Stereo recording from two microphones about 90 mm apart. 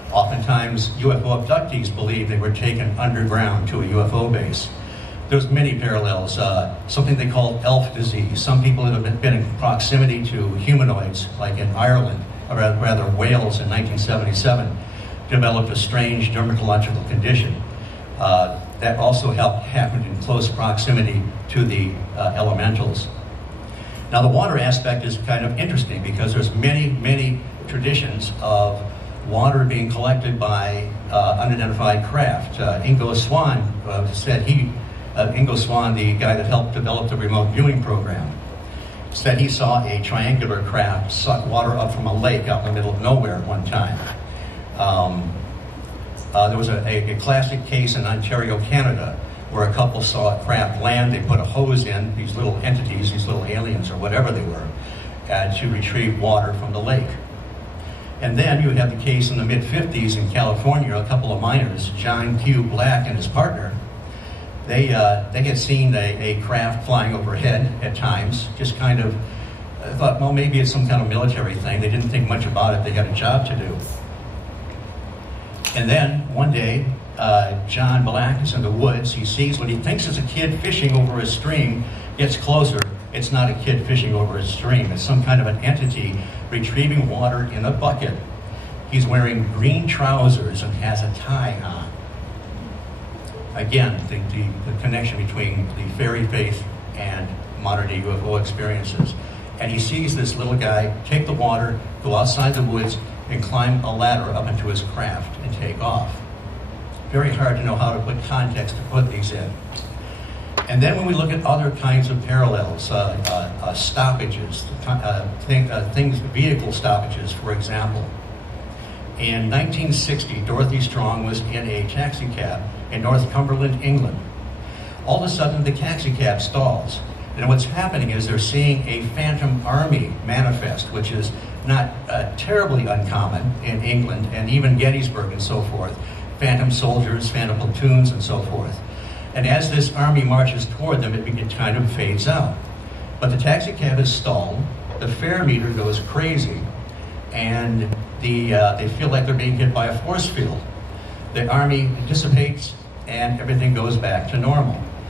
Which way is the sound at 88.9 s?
15° left (ahead or behind).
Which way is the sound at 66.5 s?
15° left (ahead or behind).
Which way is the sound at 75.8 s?
20° left (ahead or behind).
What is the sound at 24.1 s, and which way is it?
A man's voice, 15° left (ahead or behind).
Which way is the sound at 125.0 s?
15° left (ahead or behind).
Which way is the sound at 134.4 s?
15° left (ahead or behind).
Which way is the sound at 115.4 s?
15° left (ahead or behind).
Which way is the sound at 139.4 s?
15° left (ahead or behind).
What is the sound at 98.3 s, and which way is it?
A man's voice, 15° left (ahead or behind).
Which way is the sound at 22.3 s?
15° left (ahead or behind).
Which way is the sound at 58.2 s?
15° left (ahead or behind).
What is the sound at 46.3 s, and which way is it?
A man's voice, 15° left (ahead or behind).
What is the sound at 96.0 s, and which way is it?
A man's voice, 15° left (ahead or behind).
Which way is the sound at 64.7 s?
15° left (ahead or behind).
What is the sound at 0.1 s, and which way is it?
A man's voice, 15° left (ahead or behind).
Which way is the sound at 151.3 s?
20° left (ahead or behind).